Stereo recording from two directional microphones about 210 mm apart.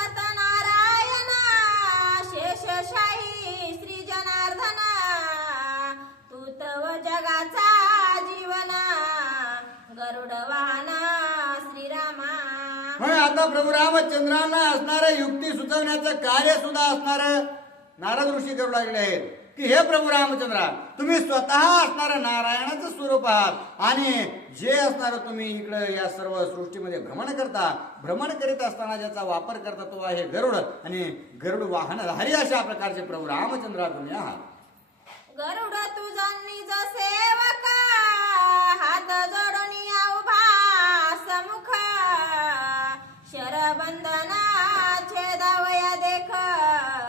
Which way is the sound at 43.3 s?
15° right (ahead or behind).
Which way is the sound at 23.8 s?
10° left (ahead or behind).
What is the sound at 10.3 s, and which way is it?
Music, 15° right (ahead or behind).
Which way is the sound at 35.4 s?
15° right (ahead or behind).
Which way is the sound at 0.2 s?
15° right (ahead or behind).